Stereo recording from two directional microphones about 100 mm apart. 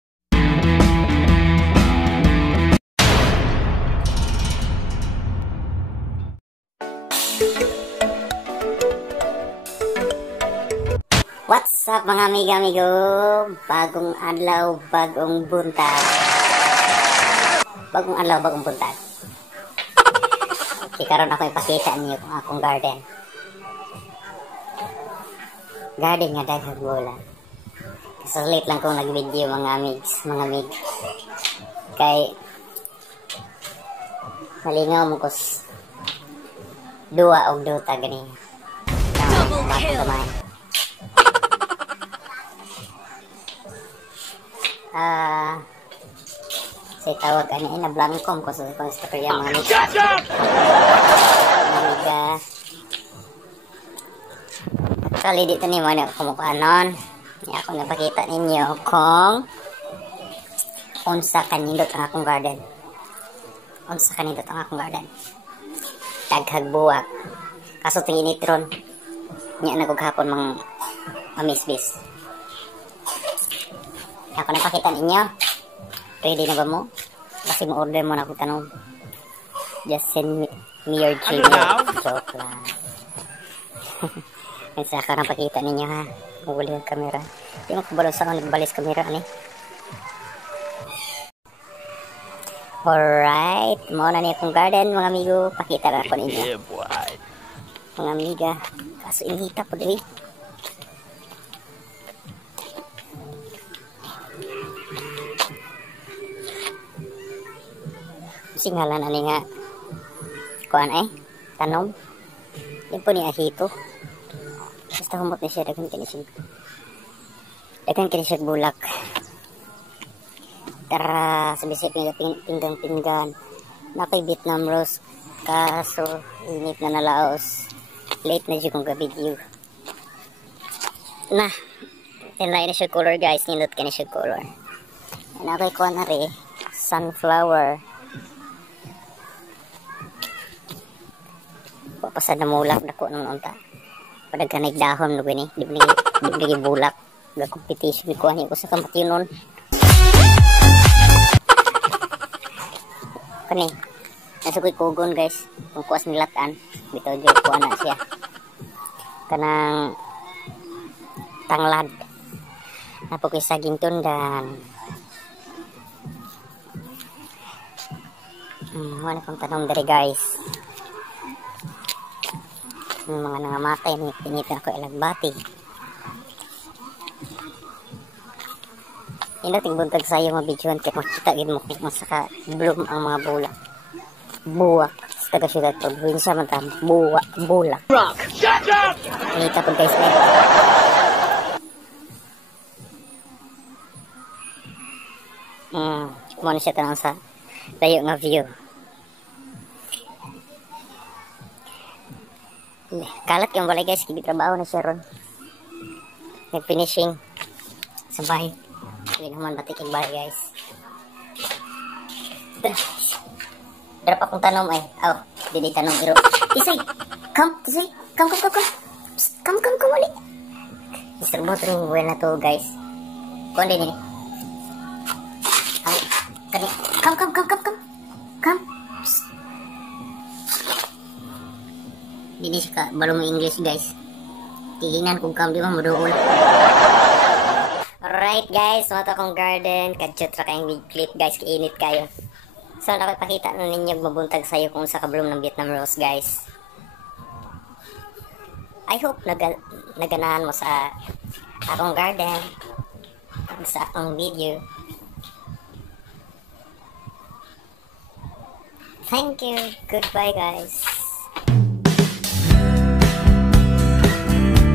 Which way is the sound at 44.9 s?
5° left (ahead or behind).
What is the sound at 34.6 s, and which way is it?
Speech, 30° left (ahead or behind).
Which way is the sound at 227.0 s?
Centre (ahead or behind).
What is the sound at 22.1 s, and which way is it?
A woman's voice, 25° left (ahead or behind).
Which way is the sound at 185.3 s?
25° left (ahead or behind).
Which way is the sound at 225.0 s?
90° right.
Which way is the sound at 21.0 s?
20° left (ahead or behind).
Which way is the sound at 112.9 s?
15° left (ahead or behind).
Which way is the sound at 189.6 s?
Centre (ahead or behind).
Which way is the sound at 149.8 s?
Centre (ahead or behind).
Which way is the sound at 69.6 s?
10° left (ahead or behind).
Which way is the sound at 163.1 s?
10° left (ahead or behind).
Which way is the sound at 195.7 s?
10° left (ahead or behind).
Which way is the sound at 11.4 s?
20° left (ahead or behind).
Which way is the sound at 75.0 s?
30° left (ahead or behind).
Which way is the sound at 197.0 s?
Centre (ahead or behind).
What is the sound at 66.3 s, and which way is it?
A woman's voice, 15° left (ahead or behind).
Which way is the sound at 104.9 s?
80° right.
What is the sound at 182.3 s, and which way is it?
Speech, 15° left (ahead or behind).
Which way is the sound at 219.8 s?
15° left (ahead or behind).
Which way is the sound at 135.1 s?
25° left (ahead or behind).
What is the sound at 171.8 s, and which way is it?
Music, 85° right.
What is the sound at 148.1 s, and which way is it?
Speech, 55° left (ahead or behind).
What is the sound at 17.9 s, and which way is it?
Speech, 20° left (ahead or behind).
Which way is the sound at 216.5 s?
15° left (ahead or behind).